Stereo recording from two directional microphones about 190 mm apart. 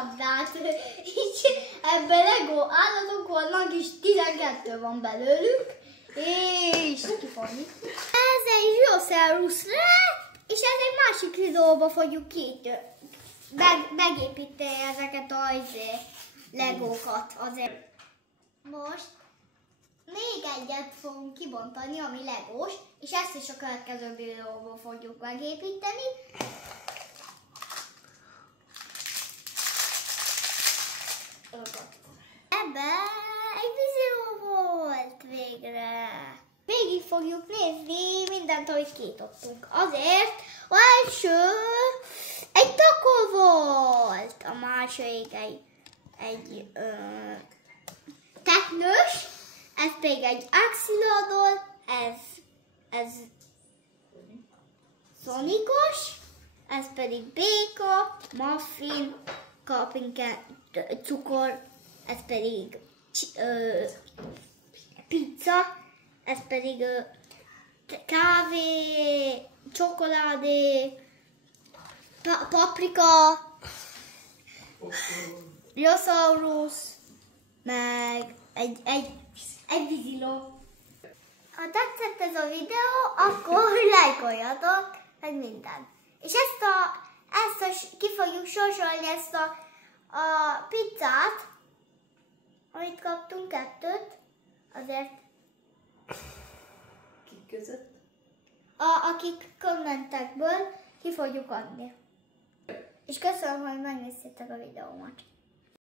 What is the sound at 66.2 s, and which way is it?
A woman's voice, 75° right (ahead or behind).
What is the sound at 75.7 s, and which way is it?
Child singing, 70° right (ahead or behind).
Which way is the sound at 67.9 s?
75° right (ahead or behind).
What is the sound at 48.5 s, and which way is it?
Babbling, 60° right (ahead or behind).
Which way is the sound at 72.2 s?
55° right (ahead or behind).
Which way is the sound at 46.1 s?
55° right (ahead or behind).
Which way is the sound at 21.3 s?
20° right (ahead or behind).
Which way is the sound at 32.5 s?
60° right (ahead or behind).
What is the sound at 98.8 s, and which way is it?
A child's voice, 30° right (ahead or behind).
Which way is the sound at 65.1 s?
75° right (ahead or behind).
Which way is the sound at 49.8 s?
70° right (ahead or behind).